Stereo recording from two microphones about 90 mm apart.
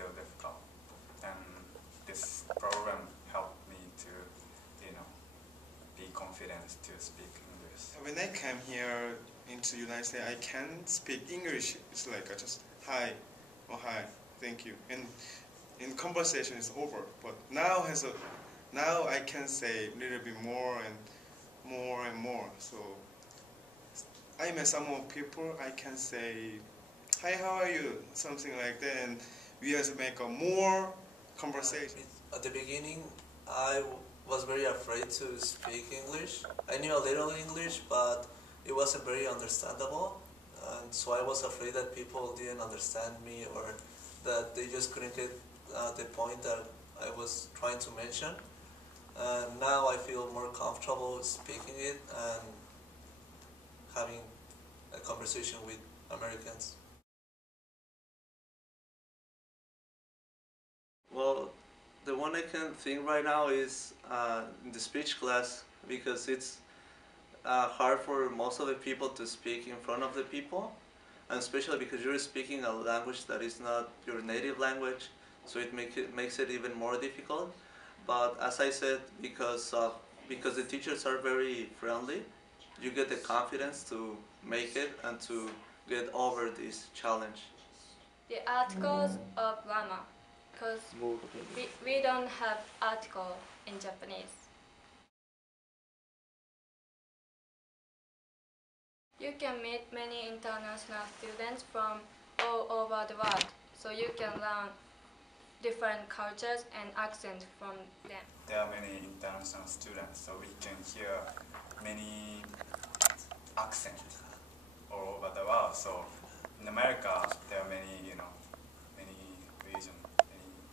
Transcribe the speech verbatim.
feel difficult, and this program helped me to, you know, be confident to speak English. When I came here into the United States, I can speak English. It's like I just hi, oh hi, thank you, and in conversation is over. But now has a now I can say a little bit more and more and more. So I met some more people. I can say hi, how are you, something like that, and we have to make a more conversation. Uh, at the beginning, I was very afraid to speak English. I knew a little English, but it wasn't very understandable, and so I was afraid that people didn't understand me, or that they just couldn't get uh, the point that I was trying to mention. And now I feel more comfortable speaking it and having a conversation with Americans. Well, the one I can think right now is uh, in the speech class, because it's uh, hard for most of the people to speak in front of the people, and especially because you're speaking a language that is not your native language, so it, make it makes it even more difficult. But as I said, because uh, because the teachers are very friendly, you get the confidence to make it and to get over this challenge. The articles of grammar, because we, we don't have article in Japanese. You can meet many international students from all over the world, so you can learn different cultures and accents from them. There are many international students, so we can hear many accents all over the world. So in America, there are many, you know, many regions.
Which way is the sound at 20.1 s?
Centre (ahead or behind).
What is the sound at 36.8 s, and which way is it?
Speech, 25° left (ahead or behind).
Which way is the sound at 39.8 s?
30° left (ahead or behind).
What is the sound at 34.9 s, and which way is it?
A man's voice, 5° right (ahead or behind).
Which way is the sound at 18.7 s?
Centre (ahead or behind).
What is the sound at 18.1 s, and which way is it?
A man's voice, 10° right (ahead or behind).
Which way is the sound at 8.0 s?
Centre (ahead or behind).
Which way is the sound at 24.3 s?
Centre (ahead or behind).